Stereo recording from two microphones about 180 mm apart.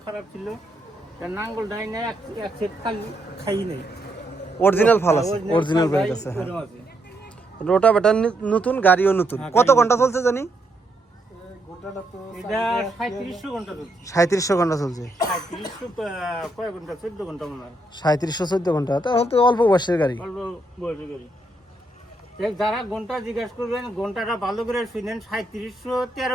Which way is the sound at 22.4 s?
Centre (ahead or behind).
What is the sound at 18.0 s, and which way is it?
Speech, 20° left (ahead or behind).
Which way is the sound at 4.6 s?
10° left (ahead or behind).